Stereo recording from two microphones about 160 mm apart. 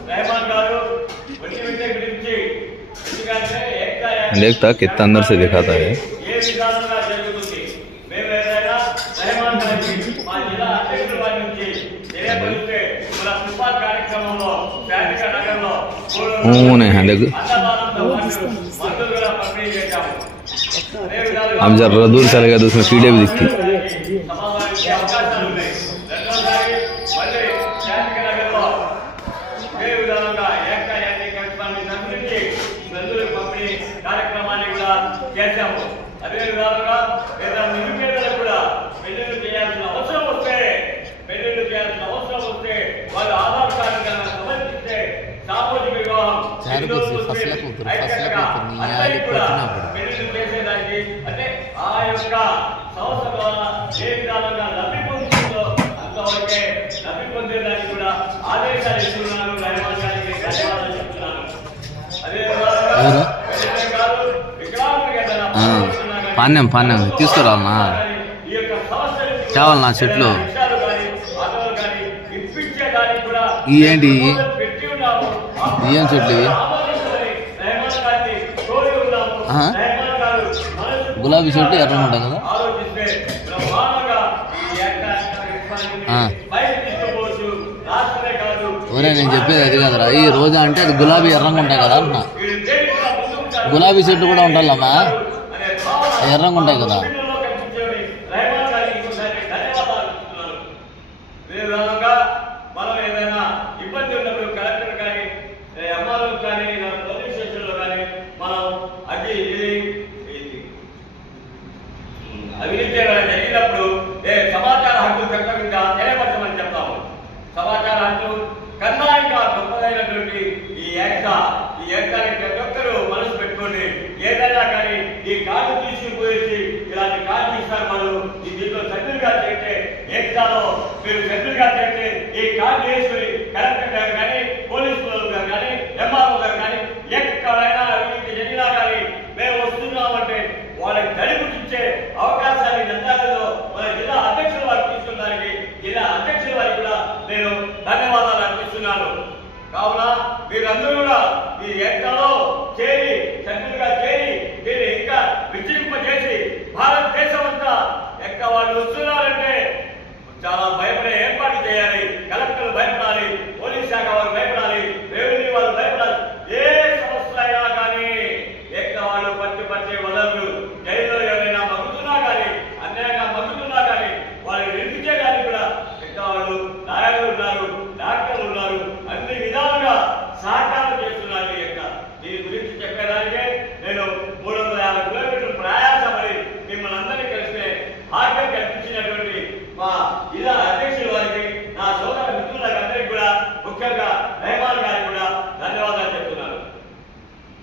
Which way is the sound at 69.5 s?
15° left (ahead or behind).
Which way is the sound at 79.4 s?
15° left (ahead or behind).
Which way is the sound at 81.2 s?
25° left (ahead or behind).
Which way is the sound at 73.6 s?
10° left (ahead or behind).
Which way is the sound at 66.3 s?
10° left (ahead or behind).